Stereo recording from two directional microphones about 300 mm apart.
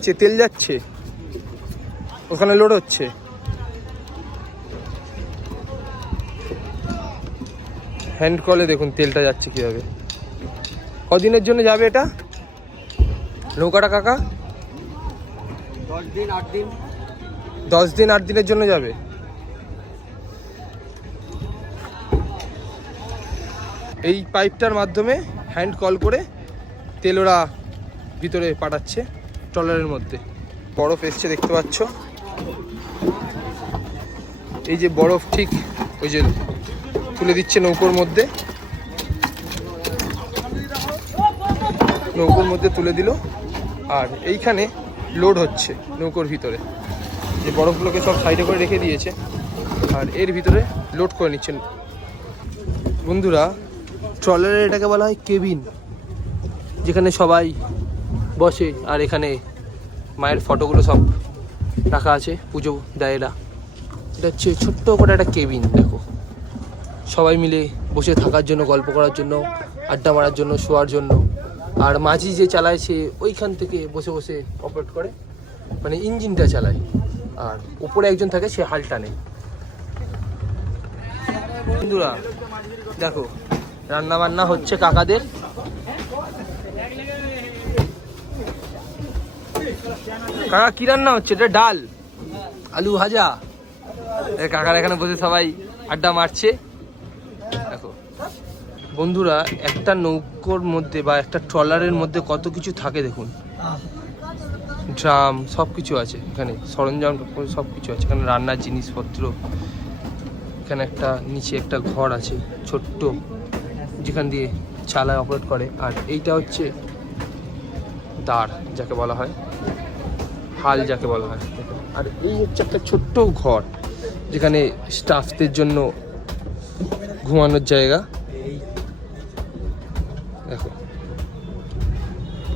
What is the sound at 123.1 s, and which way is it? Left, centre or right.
Speech, centre.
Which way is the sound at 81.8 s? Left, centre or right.
Centre.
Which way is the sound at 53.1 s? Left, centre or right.
Centre.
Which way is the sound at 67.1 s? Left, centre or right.
Centre.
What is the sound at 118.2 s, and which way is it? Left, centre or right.
Speech, centre.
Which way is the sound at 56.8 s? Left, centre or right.
Centre.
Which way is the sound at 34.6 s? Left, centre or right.
Centre.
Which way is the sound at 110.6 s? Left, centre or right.
Centre.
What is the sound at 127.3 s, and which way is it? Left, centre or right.
Speech, centre.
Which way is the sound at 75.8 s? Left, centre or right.
Centre.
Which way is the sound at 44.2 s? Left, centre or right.
Centre.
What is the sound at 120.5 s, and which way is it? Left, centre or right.
Speech, centre.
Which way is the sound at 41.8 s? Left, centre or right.
Centre.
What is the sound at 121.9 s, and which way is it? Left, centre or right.
A man's voice, centre.